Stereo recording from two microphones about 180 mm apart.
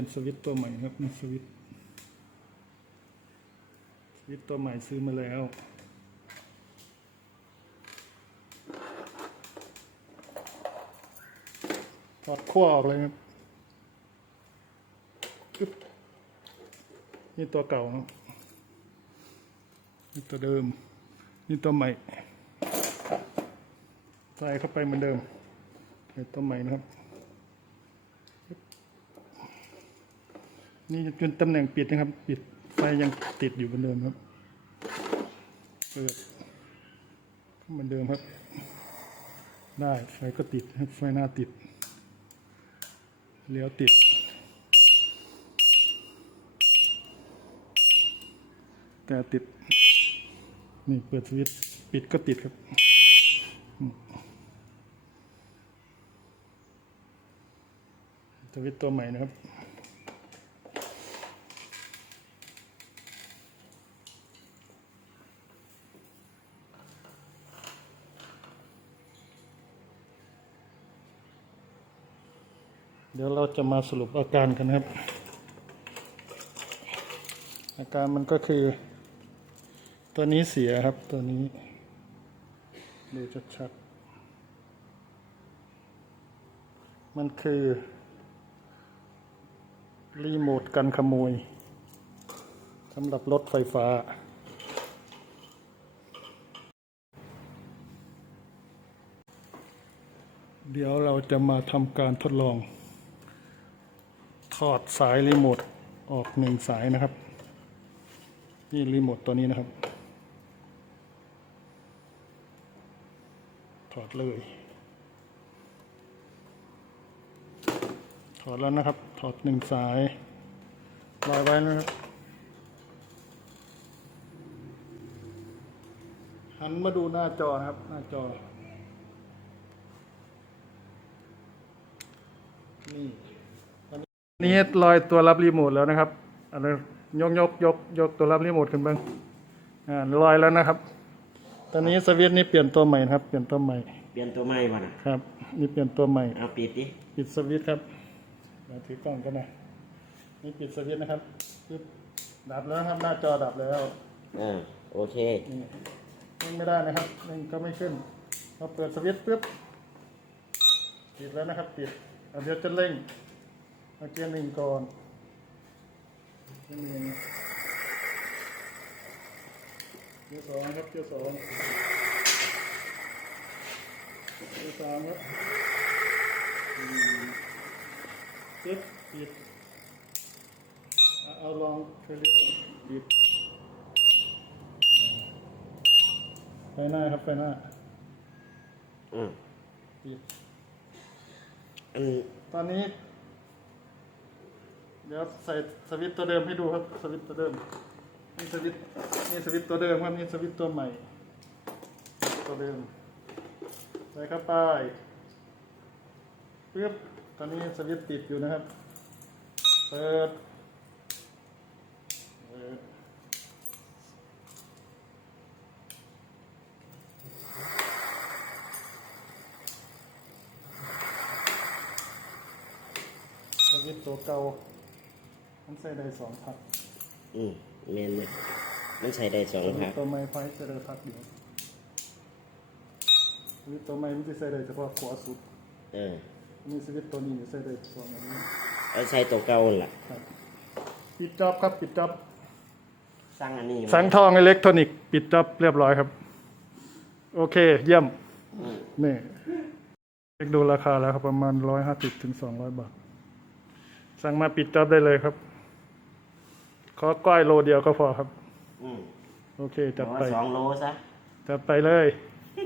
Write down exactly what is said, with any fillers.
สวิตช์ตัวใหม่ครับนี่สวิตช์สวิตช์ตัวใหม่ซื้อมาแล้วถอดขั้วออกเลยครับนี่ตัวเก่านี่ตัวเดิมนี่ตัวใหม่ใส่เข้าไปเหมือนเดิมนี่ตัวใหม่นะครับนี่จนตำแหน่งปิดนะครับปิดไฟยังติดอยู่เหมือนเดิมครับเปิดเหมือนเดิมครับได้ไฟก็ติดไฟหน้าติดเลี้ยวติดแต่ติดนี่เปิดสวิตช์ปิดก็ติดครับสวิตช์ตัวใหม่นะครับเดี๋ยวเราจะมาสรุปอาการกันครับอาการมันก็คือตัวนี้เสียครับตัวนี้ดูชัดๆมันคือรีโมทกันขโมยสำหรับรถไฟฟ้าเดี๋ยวเราจะมาทำการทดลองถอดสายรีโมทออกหนึ่งสายนะครับนี่รีโมทตัวนี้นะครับถอดเลยถอดแล้วนะครับถอดหนึ่งสายลอยไว้นะครับหันมาดูหน้าจอนะครับหน้าจอนี่นี่ลอยตัวรับรีโมทแล้วนะครับอันนี้ยกยกยกยกตัวรับรีโมทขึ้นบ้างอ่าลอยแล้วนะครับตอนนี้สวิตช์นี้เปลี่ยนตัวใหม่ครับเปลี่ยนตัวใหม่เปลี่ยนตัวใหม่วะนะครับนี่เปลี่ยนตัวใหม่เอาปิดดิปิดสวิตช์ครับเราถือกล้องกันนะนี่ปิดสวิตช์นะครับดับแล้วครับหน้าจอดับแล้วอ่าโอเคนี่ไม่ได้นะครับนี่ก็ไม่ขึ้นพอเปิดสวิตช์ปุ๊บปิดแล้วนะครับปิดเดี๋ยวจะเร่งเอาเกียร์หนึ่งก่อนเกียร์หนึ่งเกียร์สองครับเกียร์สองเกียร์สามครับปิดปิดเอาลองเลี้ยวปิดไฟหน้าครับไฟหน้าอืมปิดตอนนี้เดี๋ยวใส่สวิตช์ตัวเดิมให้ดูครับสวิตช์ตัวเดิมนี่สวิตช์นี่สวิตช์ตัวเดิมครับนี่สวิตช์ตัวใหม่ตัวเดิมใส่เข้าไปปึ๊บตอนนี้สวิตช์ติดอยู่นะครับเปิดเปิดสวิตช์ตัวเก่ามันใส่ได้สองพักอืมเมนเลยมันใส่ได้สองพักตัวใหม่ไฟใส่ได้พักเดียวสวิตช์ตัวใหม่มันจะใส่ได้เฉพาะขวาสุดเออมีสวิตช์ตัวนี้ใส่ได้สองอันนี้เอาใส่ตัวเก่าแหละปิดจ็อบครับปิดจ็อบสั่งอันนี้สังทองอิเล็กทรอนิกส์ปิดจ็อบเรียบร้อยครับโอเคเยี่ยมนี่เช็คดูราคาแล้วครับประมาณร้อยห้าสิบถึงสองร้อยบาทสั่งมาปิดจ็อบได้เลยครับขอก้อยโลเดียวก็พอครับโอเคจัดไปสองโลซะจัดไปเลย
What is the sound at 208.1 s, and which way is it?
Speech, 20° right (ahead or behind).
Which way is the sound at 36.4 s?
55° right (ahead or behind).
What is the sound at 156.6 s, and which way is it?
Speech, 20° right (ahead or behind).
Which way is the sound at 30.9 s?
55° right (ahead or behind).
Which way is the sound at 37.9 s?
60° right (ahead or behind).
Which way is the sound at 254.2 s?
5° right (ahead or behind).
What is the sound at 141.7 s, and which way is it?
A man's voice, 30° right (ahead or behind).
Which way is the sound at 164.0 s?
15° right (ahead or behind).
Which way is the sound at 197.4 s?
15° left (ahead or behind).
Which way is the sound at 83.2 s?
10° right (ahead or behind).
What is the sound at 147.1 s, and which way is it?
Speech, 15° right (ahead or behind).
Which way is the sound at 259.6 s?
5° right (ahead or behind).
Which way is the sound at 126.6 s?
40° left (ahead or behind).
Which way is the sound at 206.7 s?
15° right (ahead or behind).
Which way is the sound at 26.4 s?
55° right (ahead or behind).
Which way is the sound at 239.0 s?
50° left (ahead or behind).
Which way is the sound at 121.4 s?
70° left (ahead or behind).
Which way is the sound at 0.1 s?
50° right (ahead or behind).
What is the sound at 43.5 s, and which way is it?
Speech, 65° right (ahead or behind).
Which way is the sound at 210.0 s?
20° right (ahead or behind).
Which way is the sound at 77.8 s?
20° right (ahead or behind).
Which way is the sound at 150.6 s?
30° right (ahead or behind).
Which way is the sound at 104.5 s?
60° left (ahead or behind).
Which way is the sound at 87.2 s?
15° right (ahead or behind).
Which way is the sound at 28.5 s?
55° right (ahead or behind).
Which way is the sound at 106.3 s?
55° left (ahead or behind).